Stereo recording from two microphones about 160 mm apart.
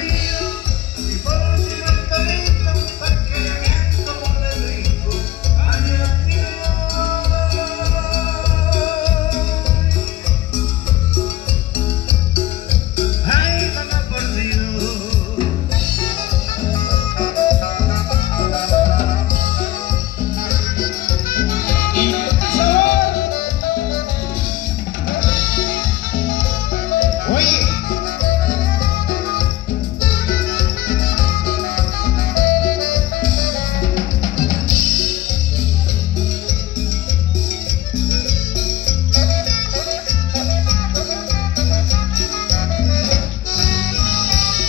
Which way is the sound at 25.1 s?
70° left (ahead or behind).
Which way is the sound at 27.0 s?
60° left (ahead or behind).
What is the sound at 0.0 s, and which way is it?
Music, 30° left (ahead or behind).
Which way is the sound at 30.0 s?
60° left (ahead or behind).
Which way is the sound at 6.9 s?
30° left (ahead or behind).